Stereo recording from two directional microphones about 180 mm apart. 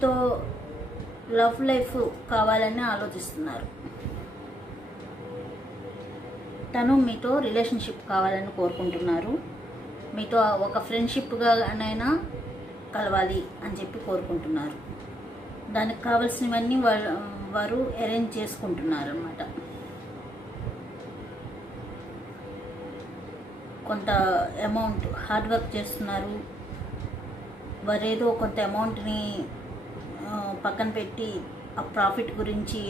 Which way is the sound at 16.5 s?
10° left (ahead or behind).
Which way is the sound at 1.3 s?
10° left (ahead or behind).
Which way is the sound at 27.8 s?
10° left (ahead or behind).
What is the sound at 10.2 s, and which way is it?
A woman's voice, 5° left (ahead or behind).